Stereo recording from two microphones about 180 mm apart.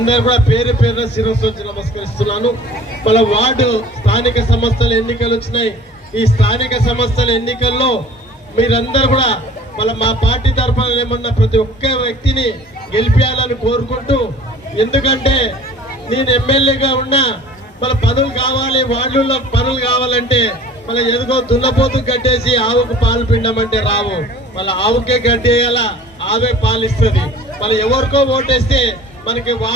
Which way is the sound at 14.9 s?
30° left (ahead or behind).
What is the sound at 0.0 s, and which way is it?
A man's voice, 30° left (ahead or behind).